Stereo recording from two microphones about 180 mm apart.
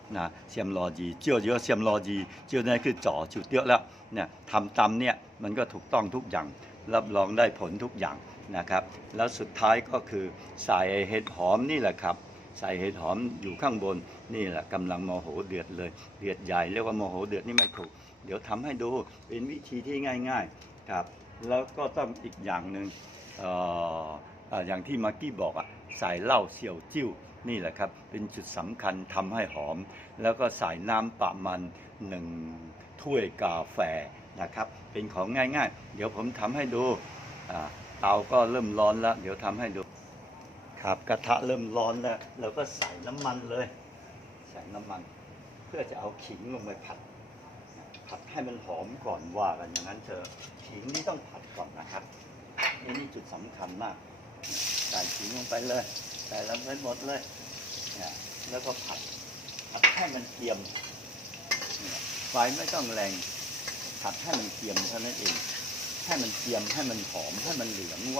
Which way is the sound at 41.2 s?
Centre (ahead or behind).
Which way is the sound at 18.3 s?
5° right (ahead or behind).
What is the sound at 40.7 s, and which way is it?
A man's voice, 15° right (ahead or behind).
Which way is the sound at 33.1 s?
10° right (ahead or behind).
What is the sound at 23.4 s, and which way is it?
A man's voice, 5° right (ahead or behind).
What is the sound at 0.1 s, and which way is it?
Speech, centre (ahead or behind).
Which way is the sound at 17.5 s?
15° left (ahead or behind).